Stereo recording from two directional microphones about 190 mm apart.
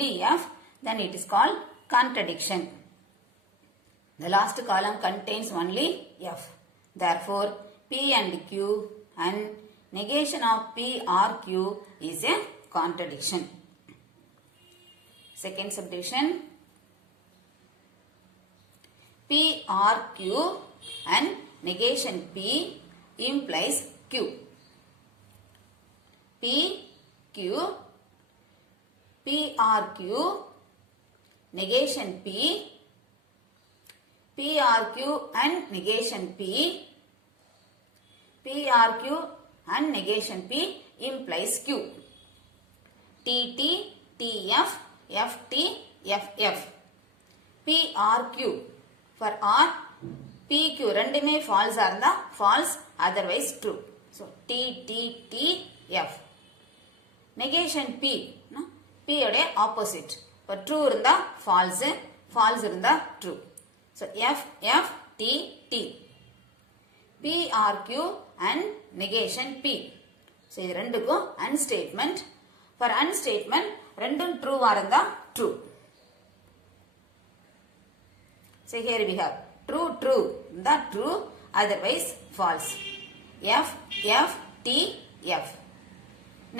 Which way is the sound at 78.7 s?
20° left (ahead or behind).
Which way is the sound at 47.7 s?
15° left (ahead or behind).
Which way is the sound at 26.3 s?
20° left (ahead or behind).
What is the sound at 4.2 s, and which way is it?
A woman's voice, 10° left (ahead or behind).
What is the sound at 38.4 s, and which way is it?
A woman's voice, 15° left (ahead or behind).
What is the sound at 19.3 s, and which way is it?
A woman's voice, 15° left (ahead or behind).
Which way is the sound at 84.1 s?
15° left (ahead or behind).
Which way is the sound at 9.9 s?
10° left (ahead or behind).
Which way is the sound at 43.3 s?
20° left (ahead or behind).